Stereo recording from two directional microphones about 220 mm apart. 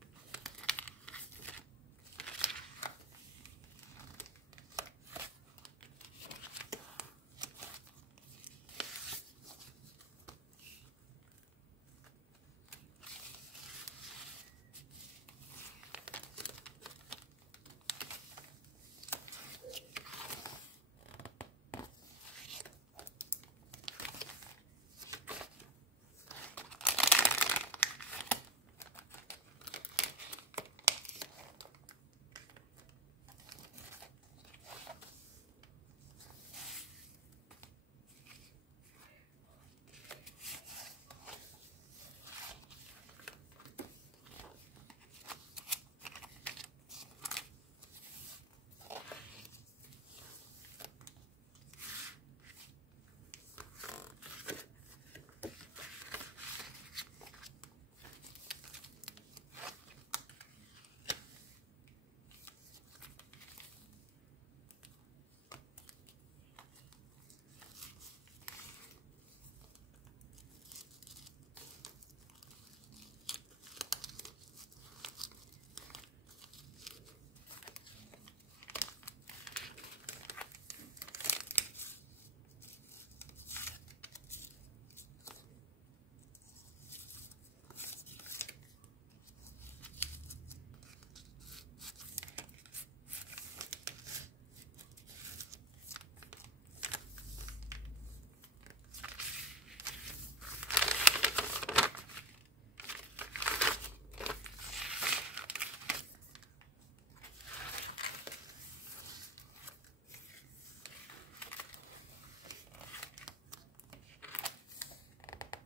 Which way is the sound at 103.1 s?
10° right (ahead or behind).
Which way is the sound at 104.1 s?
5° right (ahead or behind).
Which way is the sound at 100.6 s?
5° left (ahead or behind).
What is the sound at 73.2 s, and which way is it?
Crumpling, centre (ahead or behind).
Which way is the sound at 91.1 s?
Centre (ahead or behind).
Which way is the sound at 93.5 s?
15° right (ahead or behind).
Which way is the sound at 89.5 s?
10° left (ahead or behind).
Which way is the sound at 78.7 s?
10° left (ahead or behind).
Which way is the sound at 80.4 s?
5° left (ahead or behind).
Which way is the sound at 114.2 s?
10° left (ahead or behind).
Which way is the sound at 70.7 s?
Centre (ahead or behind).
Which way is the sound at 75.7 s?
Centre (ahead or behind).